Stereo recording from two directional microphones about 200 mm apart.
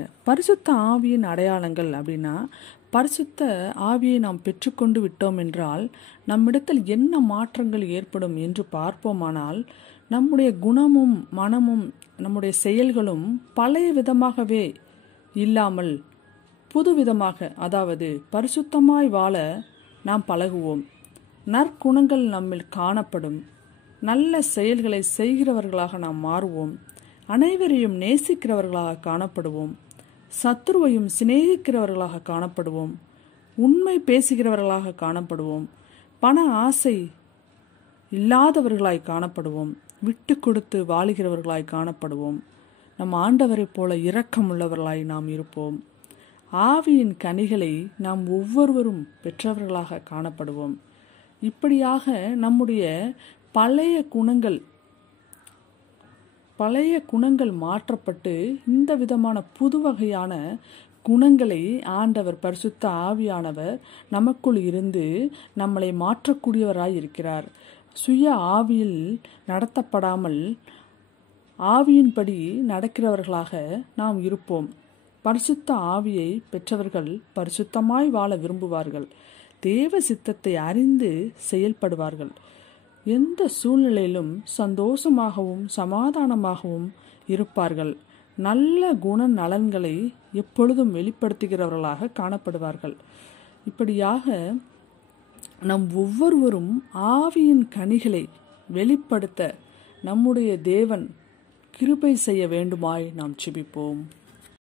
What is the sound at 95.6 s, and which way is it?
A woman's voice, 35° left (ahead or behind).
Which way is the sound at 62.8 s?
30° left (ahead or behind).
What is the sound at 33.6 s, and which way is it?
Speech, 20° left (ahead or behind).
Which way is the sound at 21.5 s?
35° left (ahead or behind).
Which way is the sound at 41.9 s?
40° left (ahead or behind).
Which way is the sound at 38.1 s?
35° left (ahead or behind).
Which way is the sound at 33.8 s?
35° left (ahead or behind).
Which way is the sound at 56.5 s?
30° left (ahead or behind).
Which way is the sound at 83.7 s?
30° left (ahead or behind).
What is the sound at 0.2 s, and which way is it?
Speech, 40° left (ahead or behind).